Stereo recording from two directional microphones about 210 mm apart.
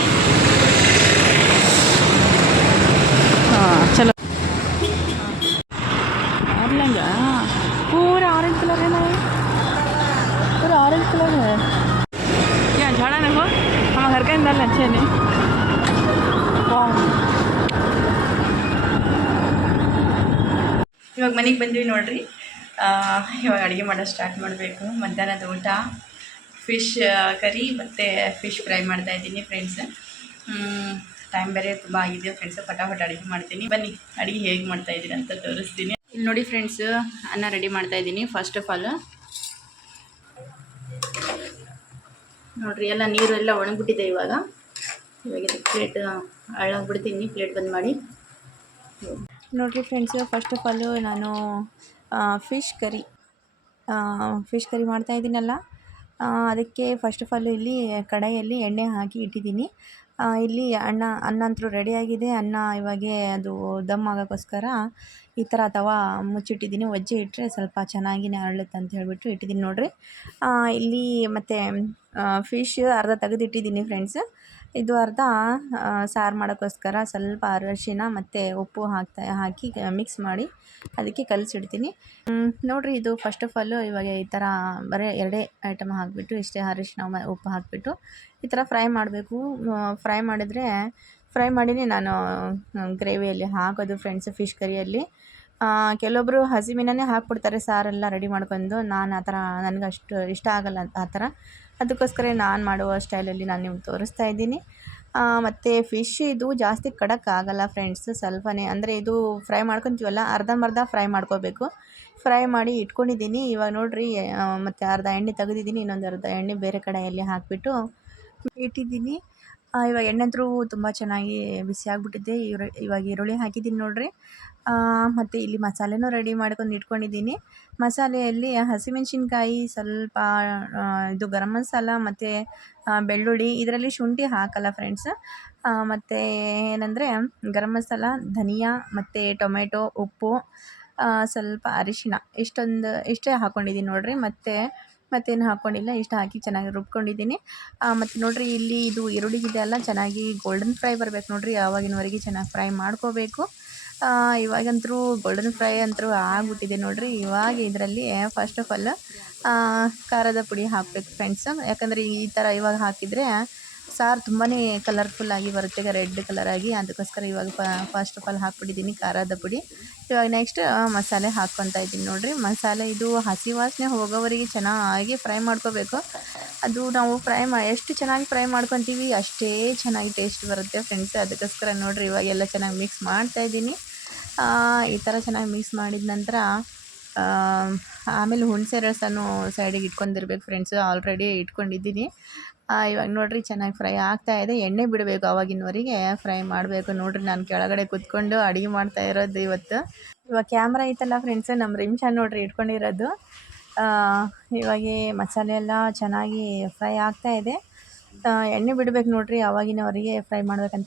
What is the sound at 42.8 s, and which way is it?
Speech, 5° left (ahead or behind).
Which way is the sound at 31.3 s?
Centre (ahead or behind).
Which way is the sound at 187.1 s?
20° right (ahead or behind).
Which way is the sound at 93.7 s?
10° right (ahead or behind).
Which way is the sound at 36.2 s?
10° left (ahead or behind).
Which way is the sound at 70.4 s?
10° right (ahead or behind).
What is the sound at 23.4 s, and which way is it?
Speech, centre (ahead or behind).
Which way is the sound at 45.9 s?
Centre (ahead or behind).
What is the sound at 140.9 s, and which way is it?
Speech, 15° right (ahead or behind).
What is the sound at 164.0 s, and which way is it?
Speech, 15° right (ahead or behind).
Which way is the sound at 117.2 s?
15° right (ahead or behind).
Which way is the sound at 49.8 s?
20° right (ahead or behind).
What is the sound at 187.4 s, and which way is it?
A woman's voice, 20° right (ahead or behind).